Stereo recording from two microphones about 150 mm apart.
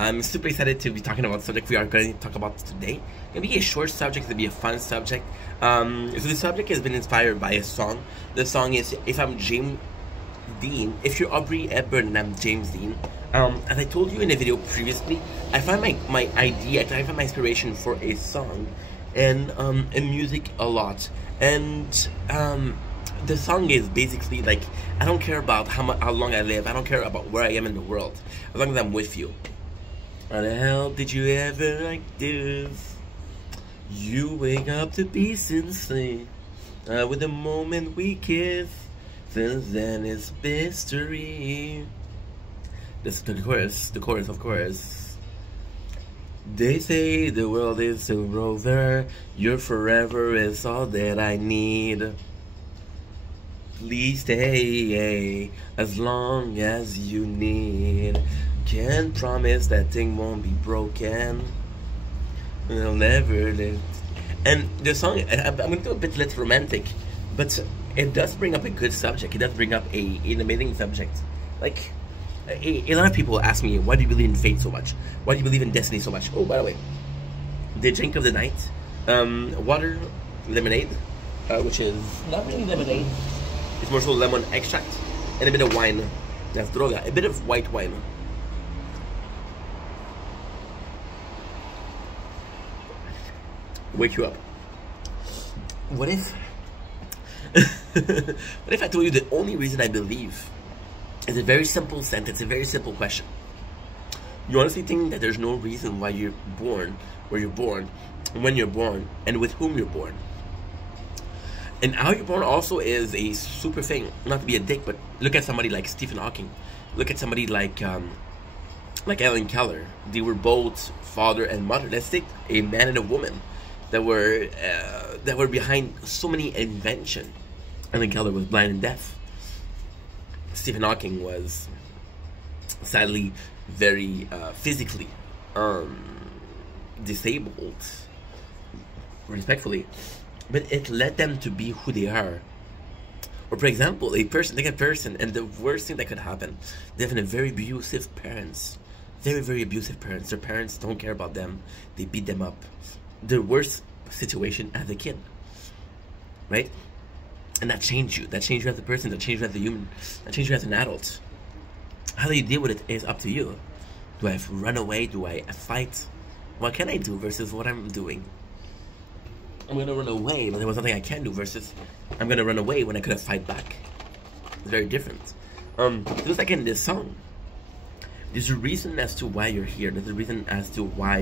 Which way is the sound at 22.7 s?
Centre (ahead or behind).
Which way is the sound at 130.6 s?
10° left (ahead or behind).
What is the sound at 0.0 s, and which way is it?
Speech, 5° left (ahead or behind).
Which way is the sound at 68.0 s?
10° left (ahead or behind).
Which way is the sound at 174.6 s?
10° left (ahead or behind).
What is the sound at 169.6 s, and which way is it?
Speech, 40° left (ahead or behind).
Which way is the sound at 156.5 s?
10° left (ahead or behind).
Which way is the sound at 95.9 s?
20° left (ahead or behind).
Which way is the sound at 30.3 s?
10° left (ahead or behind).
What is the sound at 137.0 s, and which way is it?
Speech, 10° left (ahead or behind).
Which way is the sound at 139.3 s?
10° left (ahead or behind).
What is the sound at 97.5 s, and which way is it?
Speech, 5° left (ahead or behind).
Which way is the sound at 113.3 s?
5° left (ahead or behind).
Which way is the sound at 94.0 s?
15° left (ahead or behind).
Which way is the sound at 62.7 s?
5° left (ahead or behind).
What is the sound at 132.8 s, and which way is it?
Speech, 10° left (ahead or behind).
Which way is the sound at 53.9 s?
5° left (ahead or behind).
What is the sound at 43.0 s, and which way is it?
Speech, 10° left (ahead or behind).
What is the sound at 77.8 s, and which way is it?
Speech, 15° left (ahead or behind).